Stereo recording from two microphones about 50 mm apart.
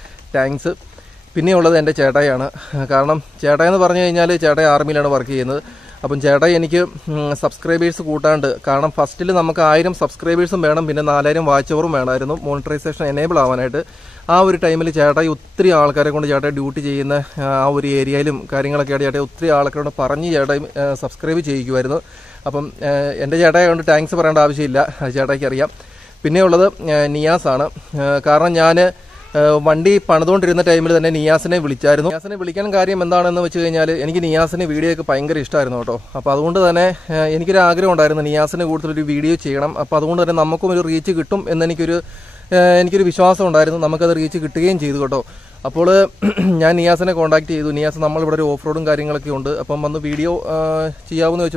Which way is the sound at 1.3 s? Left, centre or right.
Right.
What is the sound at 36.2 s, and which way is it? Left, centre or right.
Speech, right.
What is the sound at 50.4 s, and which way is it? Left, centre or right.
Speech, right.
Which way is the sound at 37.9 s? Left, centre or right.
Right.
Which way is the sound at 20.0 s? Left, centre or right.
Centre.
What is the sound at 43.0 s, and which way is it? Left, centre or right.
Speech, centre.